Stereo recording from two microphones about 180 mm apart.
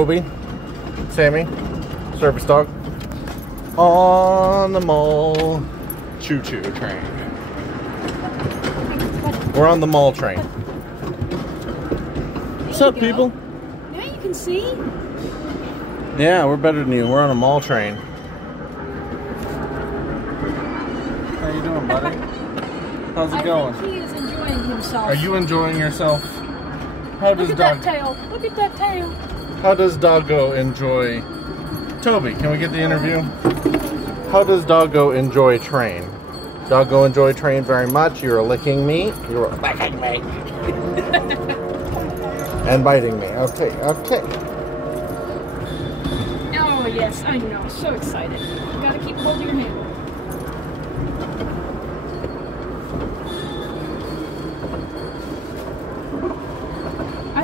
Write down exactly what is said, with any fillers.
Toby, Sammy, service dog, on the mall choo-choo train. We're on the mall train. What's up, people? Now you can see. Yeah, we're better than you. We're on a mall train. How you doing, buddy? How's it I going? Think he is enjoying himself. Are you enjoying yourself? How does Look at dog... that tail. Look at that tail. How does Doggo enjoy... Toby, can we get the interview? How does Doggo enjoy train? Doggo enjoy train very much. You're licking me. You're licking me. And biting me. Okay, okay. Oh, yes, I know. So excited. You gotta keep holding your hand.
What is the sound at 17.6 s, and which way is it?
Speech, 5° left (ahead or behind).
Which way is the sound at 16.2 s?
10° left (ahead or behind).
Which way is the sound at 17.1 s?
25° left (ahead or behind).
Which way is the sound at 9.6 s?
5° left (ahead or behind).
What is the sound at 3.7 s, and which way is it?
Mantra, 15° left (ahead or behind).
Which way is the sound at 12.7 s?
40° left (ahead or behind).